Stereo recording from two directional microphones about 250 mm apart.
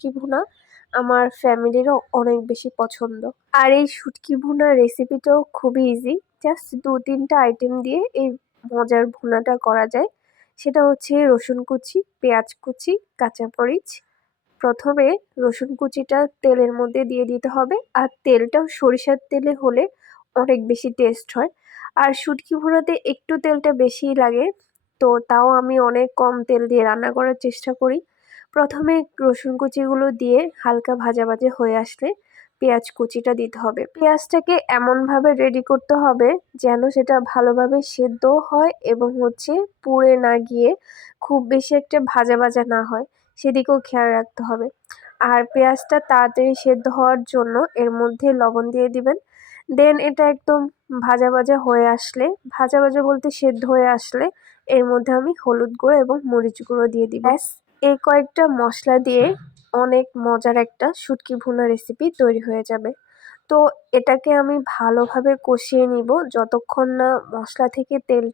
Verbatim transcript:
শুটকি ভুনা আমার ফ্যামিলিরও অনেক বেশি পছন্দ। আর এই শুটকি ভুনার রেসিপিটাও খুবই ইজি, জাস্ট দু তিনটা আইটেম দিয়ে এই মজার ভুনাটা করা যায়। সেটা হচ্ছে রসুন কুচি, পেঁয়াজ কুচি, কাঁচামরিচ। প্রথমে রসুন কুচিটা তেলের মধ্যে দিয়ে দিতে হবে, আর তেলটাও সরিষার তেলে হলে অনেক বেশি টেস্ট হয়। আর শুটকি ভুনাতে একটু তেলটা বেশিই লাগে, তো তাও আমি অনেক কম তেল দিয়ে রান্না করার চেষ্টা করি। প্রথমে রসুন কুচিগুলো দিয়ে হালকা ভাজা ভাজা হয়ে আসলে পেঁয়াজ কুচিটা দিতে হবে। পেঁয়াজটাকে এমনভাবে রেডি করতে হবে যেন সেটা ভালোভাবে সেদ্ধ হয় এবং হচ্ছে পুড়ে না গিয়ে খুব বেশি একটা ভাজা ভাজা না হয়, সেদিকেও খেয়াল রাখতে হবে। আর পেঁয়াজটা তাড়াতাড়ি সেদ্ধ হওয়ার জন্য এর মধ্যে লবণ দিয়ে দিবেন। দেন এটা একদম ভাজা ভাজা হয়ে আসলে, ভাজা ভাজা বলতে সেদ্ধ হয়ে আসলে এর মধ্যে আমি হলুদ গুঁড়ো এবং মরিচ গুঁড়ো দিয়ে দিব। ব্যাস, এই কয়েকটা মশলা দিয়ে অনেক মজার একটা শুটকি ভুনা রেসিপি তৈরি হয়ে যাবে। তো এটাকে আমি ভালোভাবে কষিয়ে নিব যতক্ষণ না মশলা থেকে তেল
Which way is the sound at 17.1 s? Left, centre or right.
Centre.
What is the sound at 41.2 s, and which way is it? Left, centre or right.
Speech, centre.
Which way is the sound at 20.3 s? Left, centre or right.
Centre.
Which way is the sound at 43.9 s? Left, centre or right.
Centre.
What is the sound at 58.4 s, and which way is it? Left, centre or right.
Speech, centre.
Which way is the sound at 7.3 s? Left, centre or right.
Centre.